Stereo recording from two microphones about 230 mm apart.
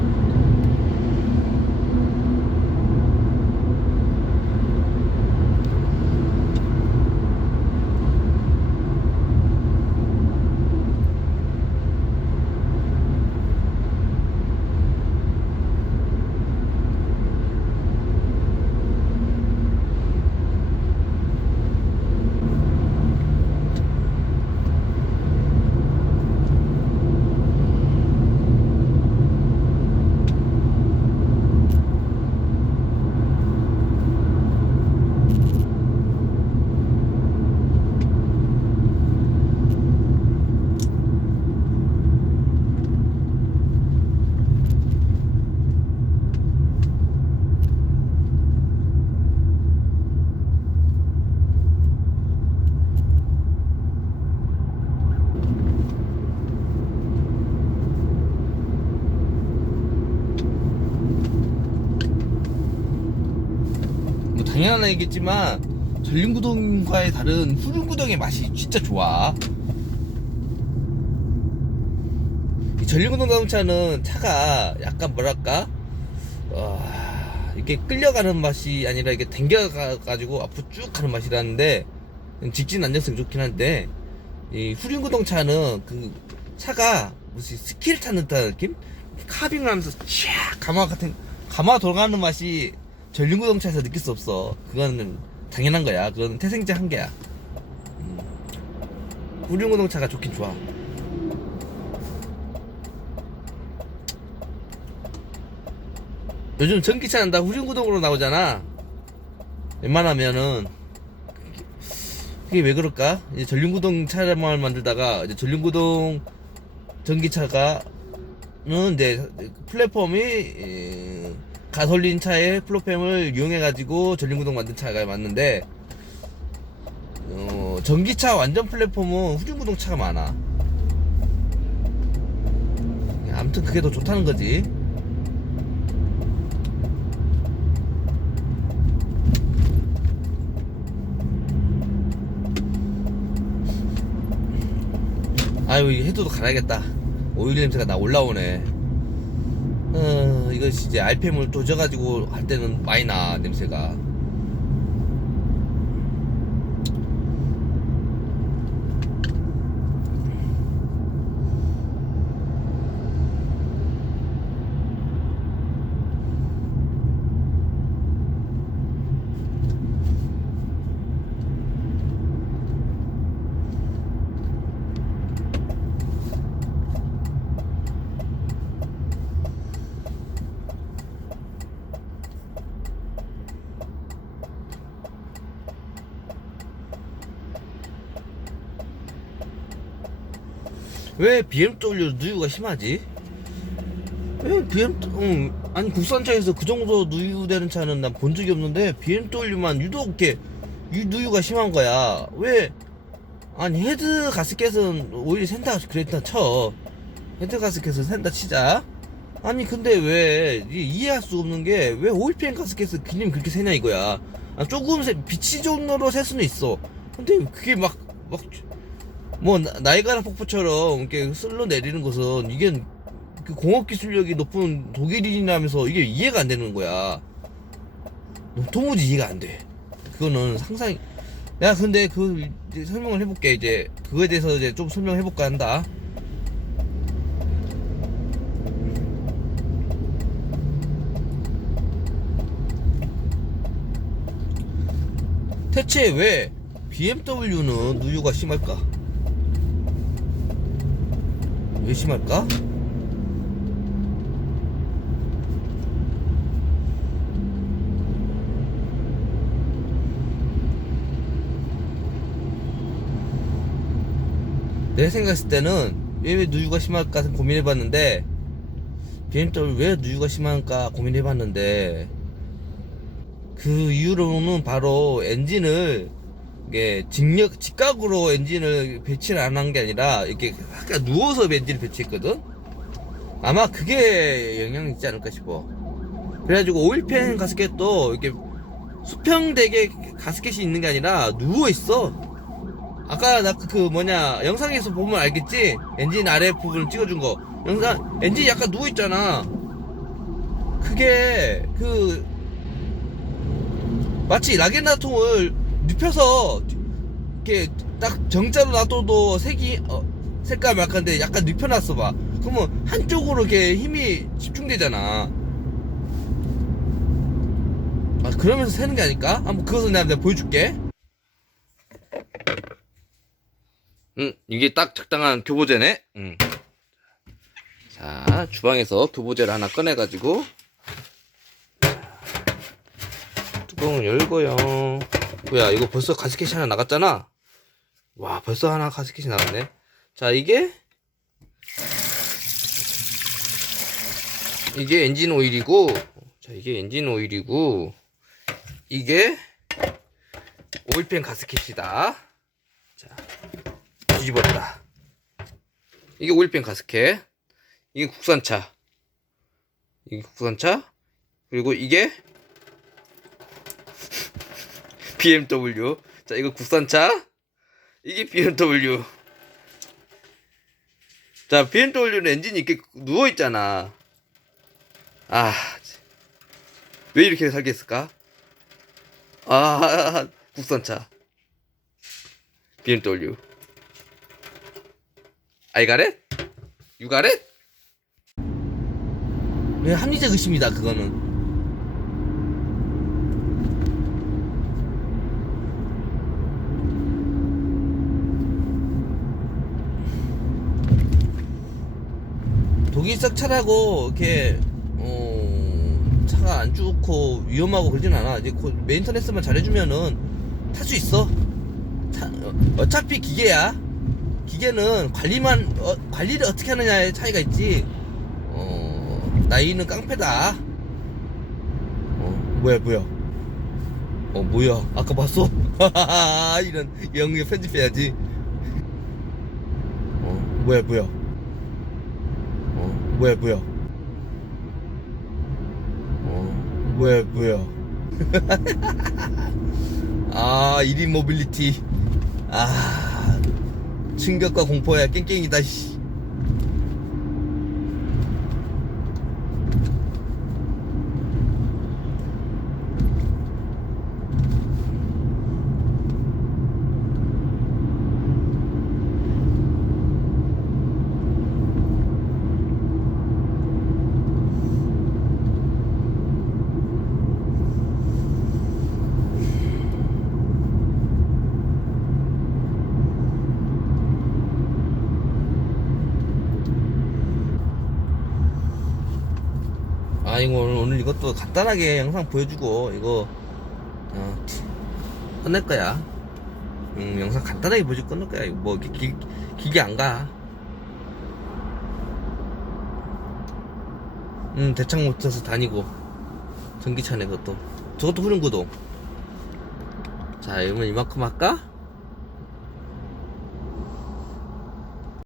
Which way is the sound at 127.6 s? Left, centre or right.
Centre.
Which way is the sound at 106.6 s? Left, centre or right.
Centre.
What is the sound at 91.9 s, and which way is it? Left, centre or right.
Speech, centre.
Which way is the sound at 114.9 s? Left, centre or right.
Centre.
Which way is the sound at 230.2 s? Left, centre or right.
Centre.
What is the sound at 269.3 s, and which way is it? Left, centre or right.
Speech, centre.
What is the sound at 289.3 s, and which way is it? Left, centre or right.
Speech, centre.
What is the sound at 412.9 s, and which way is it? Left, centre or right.
Speech, centre.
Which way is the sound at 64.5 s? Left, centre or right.
Centre.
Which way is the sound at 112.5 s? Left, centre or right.
Centre.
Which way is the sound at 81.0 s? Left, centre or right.
Centre.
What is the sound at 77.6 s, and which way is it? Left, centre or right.
Speech, centre.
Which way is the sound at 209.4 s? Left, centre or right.
Centre.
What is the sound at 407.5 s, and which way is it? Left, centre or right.
Speech, centre.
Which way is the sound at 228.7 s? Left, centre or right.
Centre.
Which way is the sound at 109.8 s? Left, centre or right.
Centre.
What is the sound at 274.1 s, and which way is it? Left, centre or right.
Speech, centre.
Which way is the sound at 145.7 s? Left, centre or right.
Centre.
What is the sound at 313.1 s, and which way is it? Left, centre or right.
Speech, centre.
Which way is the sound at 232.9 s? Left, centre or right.
Centre.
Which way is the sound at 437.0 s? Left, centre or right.
Centre.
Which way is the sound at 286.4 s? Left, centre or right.
Centre.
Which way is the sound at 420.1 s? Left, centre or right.
Centre.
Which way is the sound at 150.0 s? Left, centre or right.
Centre.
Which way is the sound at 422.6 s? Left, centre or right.
Centre.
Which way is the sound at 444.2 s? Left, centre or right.
Centre.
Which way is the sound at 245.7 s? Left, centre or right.
Centre.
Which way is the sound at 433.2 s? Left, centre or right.
Centre.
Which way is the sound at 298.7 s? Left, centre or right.
Centre.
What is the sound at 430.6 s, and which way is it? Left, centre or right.
Speech, centre.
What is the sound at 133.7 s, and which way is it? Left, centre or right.
Speech, centre.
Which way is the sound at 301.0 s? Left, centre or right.
Centre.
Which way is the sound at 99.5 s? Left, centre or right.
Centre.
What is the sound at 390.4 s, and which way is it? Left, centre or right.
Speech, centre.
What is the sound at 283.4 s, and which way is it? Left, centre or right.
Speech, centre.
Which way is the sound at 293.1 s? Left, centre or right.
Centre.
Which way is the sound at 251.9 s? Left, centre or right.
Centre.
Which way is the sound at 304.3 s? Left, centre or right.
Centre.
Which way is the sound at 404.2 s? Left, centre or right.
Centre.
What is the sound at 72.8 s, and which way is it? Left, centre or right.
Speech, centre.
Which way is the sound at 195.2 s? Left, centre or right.
Centre.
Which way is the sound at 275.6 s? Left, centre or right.
Centre.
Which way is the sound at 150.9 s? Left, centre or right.
Centre.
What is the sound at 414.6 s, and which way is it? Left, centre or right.
Speech, centre.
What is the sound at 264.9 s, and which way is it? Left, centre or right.
Speech, centre.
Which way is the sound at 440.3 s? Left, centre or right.
Centre.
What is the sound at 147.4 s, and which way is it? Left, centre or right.
Speech, centre.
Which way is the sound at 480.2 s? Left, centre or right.
Centre.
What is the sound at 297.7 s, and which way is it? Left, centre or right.
Speech, centre.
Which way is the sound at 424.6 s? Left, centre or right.
Centre.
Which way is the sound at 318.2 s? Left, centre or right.
Centre.